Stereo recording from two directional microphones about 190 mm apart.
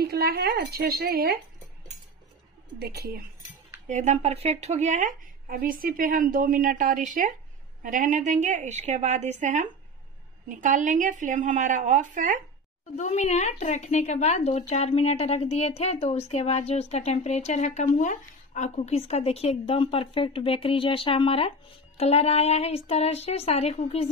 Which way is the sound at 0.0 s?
55° right (ahead or behind).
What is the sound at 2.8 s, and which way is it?
A woman's voice, 55° right (ahead or behind).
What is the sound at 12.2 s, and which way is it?
Speech, 45° right (ahead or behind).